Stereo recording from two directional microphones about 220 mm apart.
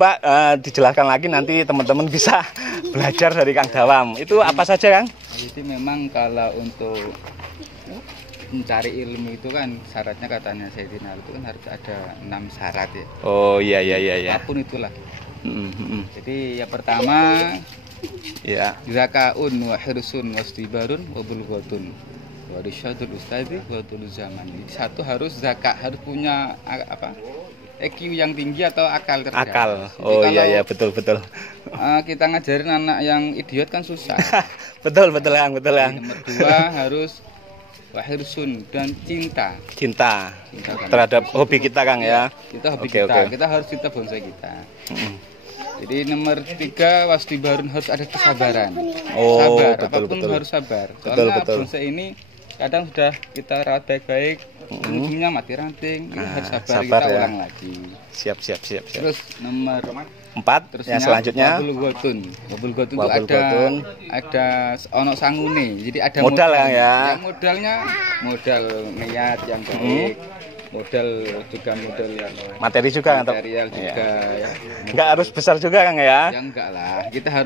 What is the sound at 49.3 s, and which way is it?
Speech, 45° left (ahead or behind).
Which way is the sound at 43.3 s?
40° left (ahead or behind).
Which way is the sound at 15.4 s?
15° right (ahead or behind).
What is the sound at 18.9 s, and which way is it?
Speech, 45° left (ahead or behind).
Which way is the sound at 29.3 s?
10° right (ahead or behind).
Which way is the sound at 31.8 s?
45° left (ahead or behind).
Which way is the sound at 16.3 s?
40° left (ahead or behind).